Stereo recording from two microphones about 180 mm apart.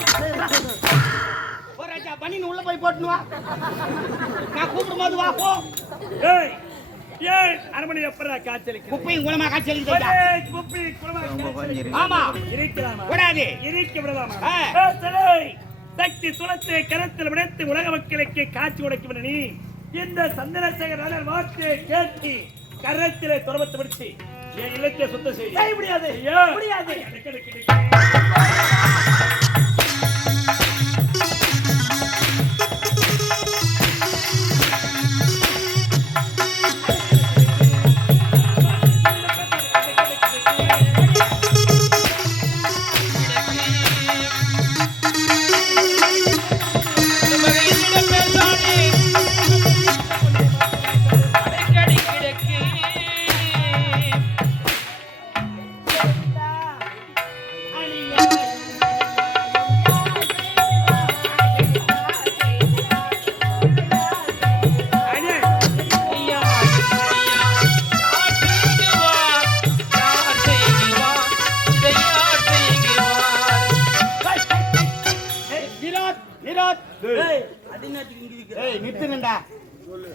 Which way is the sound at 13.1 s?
Centre (ahead or behind).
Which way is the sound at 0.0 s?
5° left (ahead or behind).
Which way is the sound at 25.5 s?
15° left (ahead or behind).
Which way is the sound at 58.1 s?
Centre (ahead or behind).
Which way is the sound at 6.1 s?
15° right (ahead or behind).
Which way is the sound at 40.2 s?
Centre (ahead or behind).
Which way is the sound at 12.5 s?
20° right (ahead or behind).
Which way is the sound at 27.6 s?
Centre (ahead or behind).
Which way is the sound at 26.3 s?
5° right (ahead or behind).